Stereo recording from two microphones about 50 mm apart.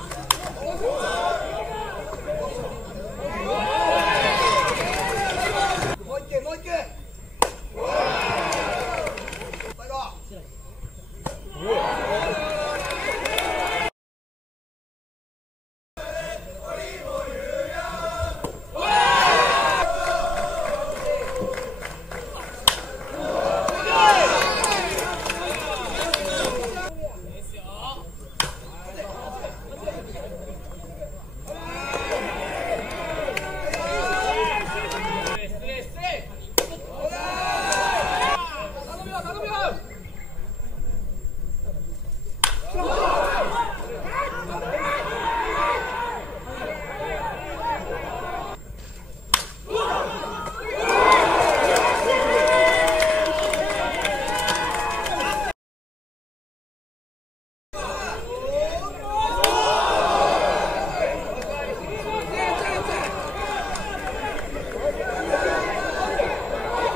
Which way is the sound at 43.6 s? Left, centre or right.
Centre.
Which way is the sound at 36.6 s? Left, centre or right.
Centre.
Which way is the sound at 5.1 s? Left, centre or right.
Centre.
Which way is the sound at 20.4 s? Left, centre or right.
Centre.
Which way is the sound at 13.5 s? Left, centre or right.
Centre.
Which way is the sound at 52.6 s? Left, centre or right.
Centre.